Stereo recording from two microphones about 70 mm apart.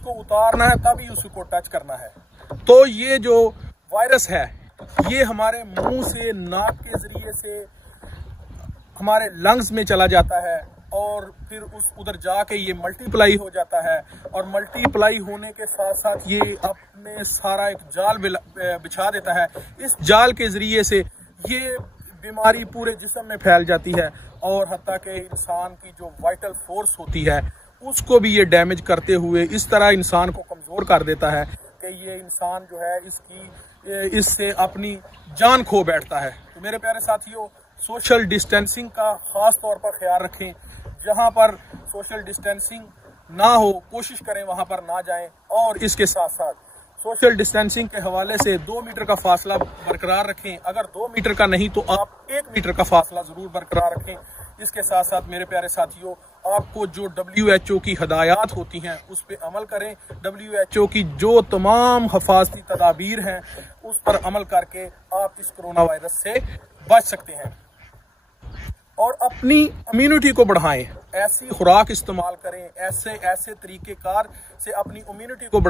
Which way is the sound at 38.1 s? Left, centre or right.
Right.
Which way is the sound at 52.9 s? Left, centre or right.
Right.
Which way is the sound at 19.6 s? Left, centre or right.
Right.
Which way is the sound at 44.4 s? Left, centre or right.
Right.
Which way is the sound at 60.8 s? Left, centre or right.
Right.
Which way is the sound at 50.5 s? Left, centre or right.
Centre.